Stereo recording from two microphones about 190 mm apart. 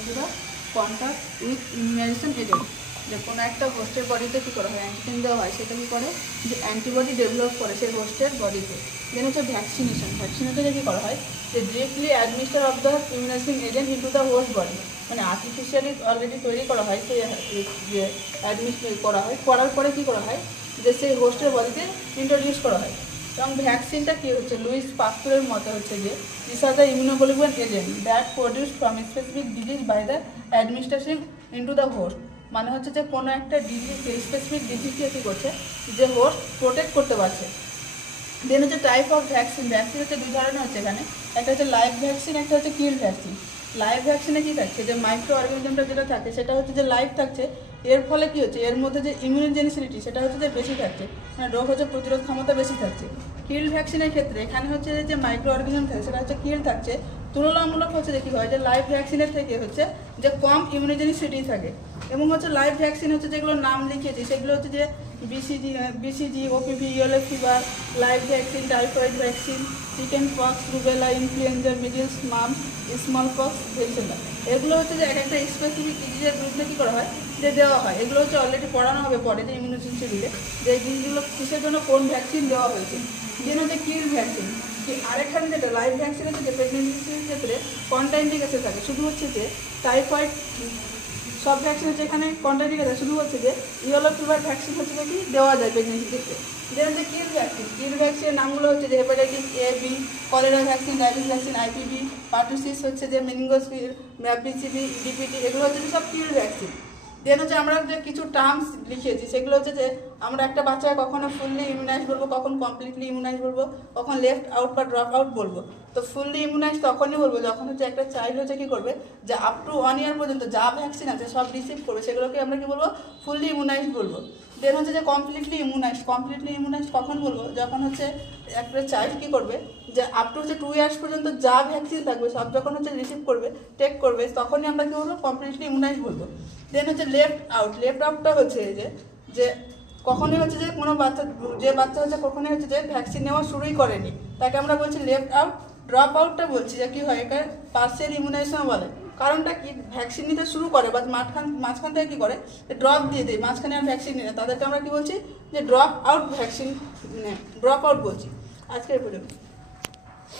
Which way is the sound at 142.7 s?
15° left (ahead or behind).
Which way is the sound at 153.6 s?
30° left (ahead or behind).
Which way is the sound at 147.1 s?
30° left (ahead or behind).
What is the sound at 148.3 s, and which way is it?
A woman's voice, 20° left (ahead or behind).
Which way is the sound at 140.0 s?
15° left (ahead or behind).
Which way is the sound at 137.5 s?
25° left (ahead or behind).